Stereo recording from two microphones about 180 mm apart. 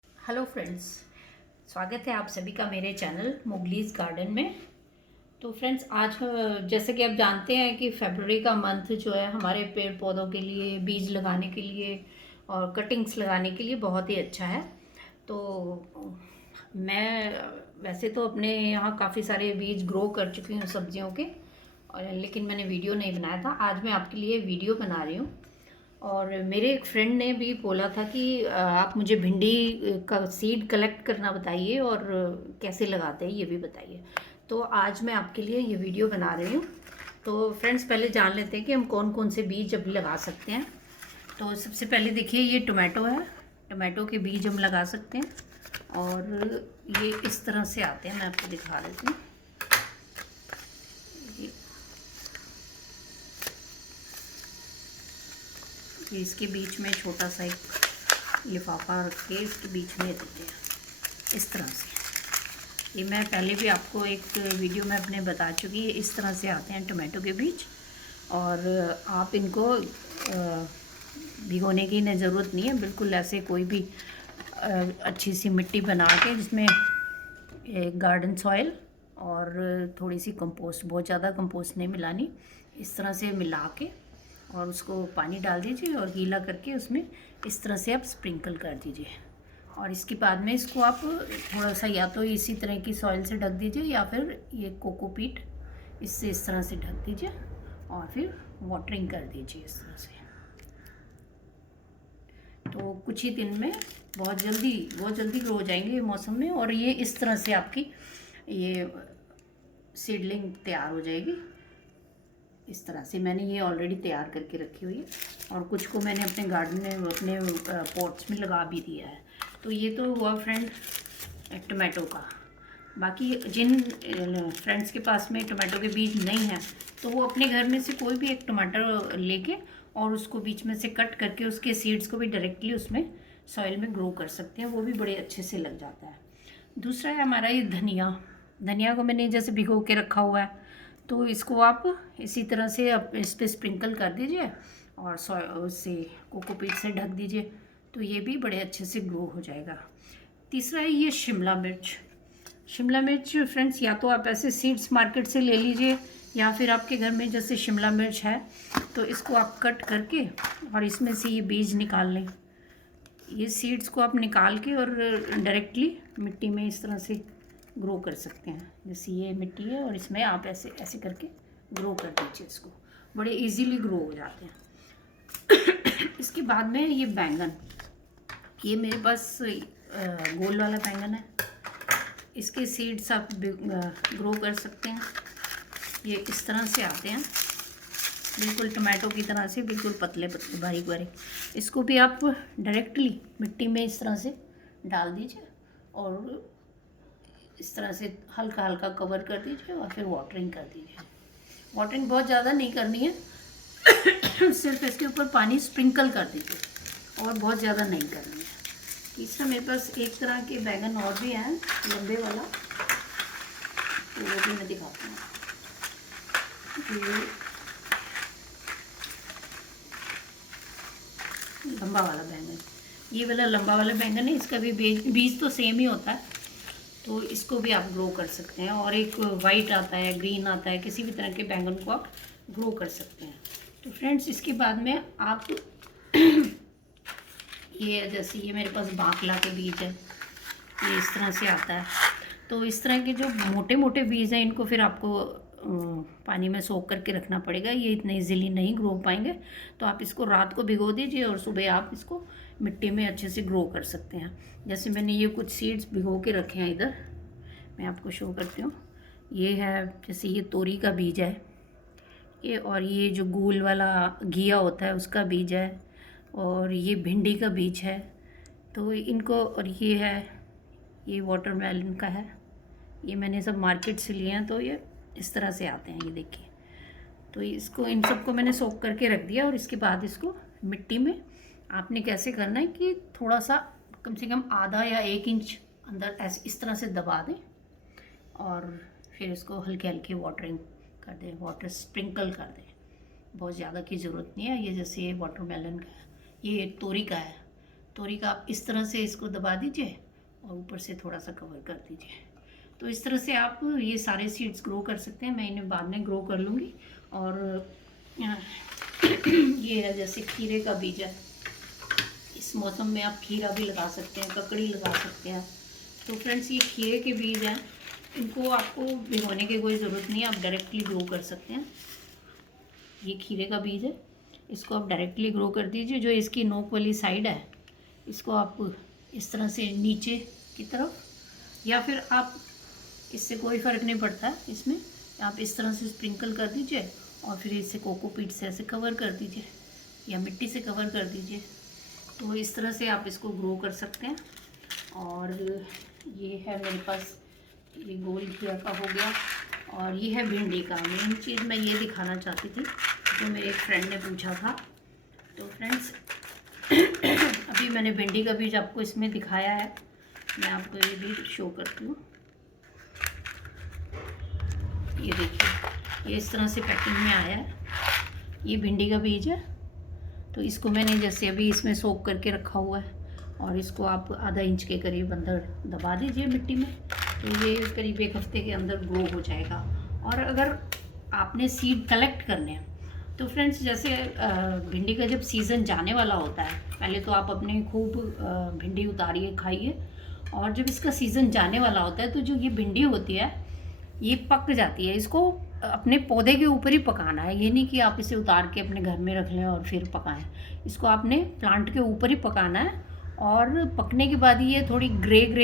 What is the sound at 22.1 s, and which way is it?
A woman's voice, 25° left (ahead or behind).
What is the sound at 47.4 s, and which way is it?
Speech, 60° left (ahead or behind).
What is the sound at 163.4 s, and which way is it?
Speech, 50° left (ahead or behind).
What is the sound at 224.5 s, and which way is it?
Speech, 35° left (ahead or behind).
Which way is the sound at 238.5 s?
40° left (ahead or behind).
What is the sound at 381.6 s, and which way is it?
A woman's voice, 35° left (ahead or behind).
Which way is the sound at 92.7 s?
65° left (ahead or behind).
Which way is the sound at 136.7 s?
75° left (ahead or behind).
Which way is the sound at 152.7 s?
50° left (ahead or behind).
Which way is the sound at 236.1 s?
30° left (ahead or behind).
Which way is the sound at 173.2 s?
80° left.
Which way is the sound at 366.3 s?
40° left (ahead or behind).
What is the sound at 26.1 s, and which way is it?
Speech, 35° left (ahead or behind).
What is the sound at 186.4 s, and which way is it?
Speech, 50° left (ahead or behind).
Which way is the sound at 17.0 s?
30° left (ahead or behind).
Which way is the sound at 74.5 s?
45° left (ahead or behind).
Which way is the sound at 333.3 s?
50° left (ahead or behind).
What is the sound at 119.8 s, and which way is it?
Speech, 45° left (ahead or behind).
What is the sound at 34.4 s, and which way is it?
Speech, 30° left (ahead or behind).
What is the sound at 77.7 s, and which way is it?
A woman's voice, 50° left (ahead or behind).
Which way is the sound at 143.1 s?
55° left (ahead or behind).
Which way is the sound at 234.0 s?
30° left (ahead or behind).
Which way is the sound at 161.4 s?
55° left (ahead or behind).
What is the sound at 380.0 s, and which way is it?
A woman's voice, 45° left (ahead or behind).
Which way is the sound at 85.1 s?
60° left (ahead or behind).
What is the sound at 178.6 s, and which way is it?
Speech, 45° left (ahead or behind).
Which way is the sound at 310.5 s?
40° left (ahead or behind).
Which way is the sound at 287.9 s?
65° left (ahead or behind).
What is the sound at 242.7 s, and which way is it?
Speech, 40° left (ahead or behind).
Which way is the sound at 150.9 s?
45° left (ahead or behind).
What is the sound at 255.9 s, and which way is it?
Speech, 55° left (ahead or behind).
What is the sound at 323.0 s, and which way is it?
Speech, 35° left (ahead or behind).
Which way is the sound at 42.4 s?
65° left (ahead or behind).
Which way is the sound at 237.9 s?
40° left (ahead or behind).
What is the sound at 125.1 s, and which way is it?
Speech, 45° left (ahead or behind).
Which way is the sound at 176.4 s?
65° left (ahead or behind).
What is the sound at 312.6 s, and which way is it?
Speech, 35° left (ahead or behind).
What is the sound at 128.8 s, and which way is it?
Speech, 40° left (ahead or behind).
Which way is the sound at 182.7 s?
55° left (ahead or behind).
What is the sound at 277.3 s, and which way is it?
Speech, 45° left (ahead or behind).